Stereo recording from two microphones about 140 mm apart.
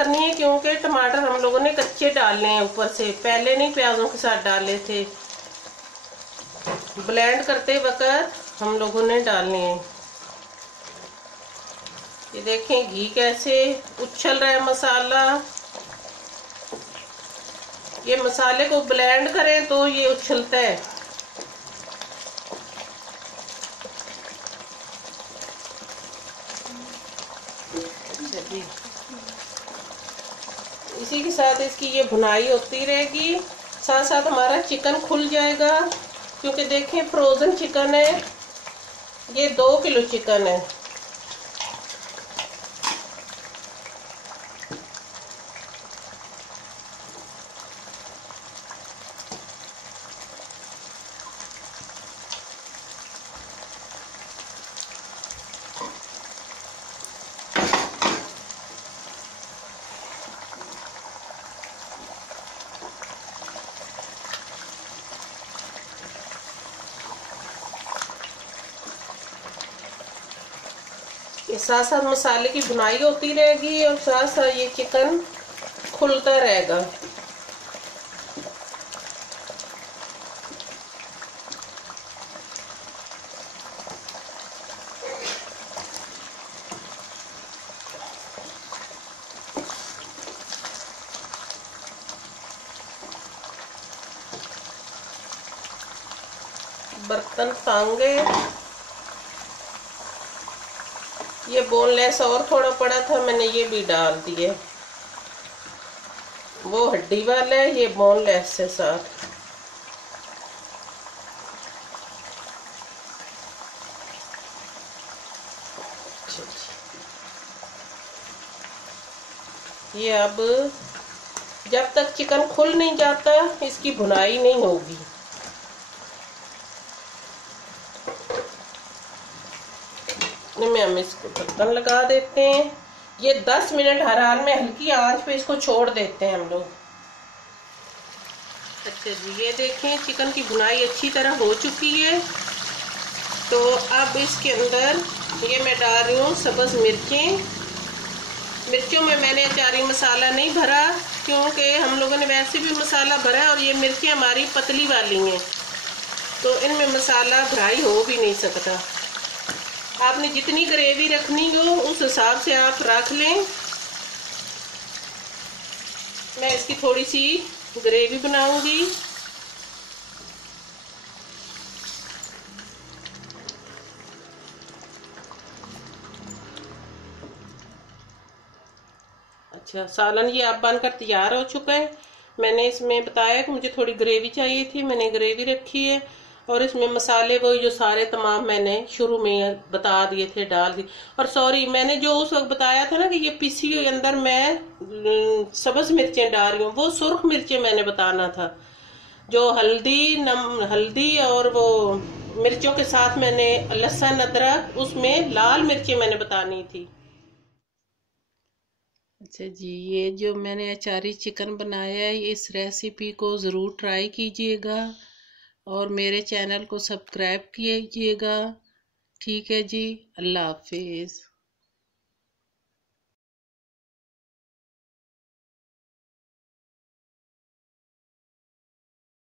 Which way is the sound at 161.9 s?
75° left (ahead or behind).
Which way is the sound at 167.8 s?
65° left (ahead or behind).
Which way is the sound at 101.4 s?
Centre (ahead or behind).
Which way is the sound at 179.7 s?
40° left (ahead or behind).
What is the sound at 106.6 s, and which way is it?
Speech, centre (ahead or behind).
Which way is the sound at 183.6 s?
50° left (ahead or behind).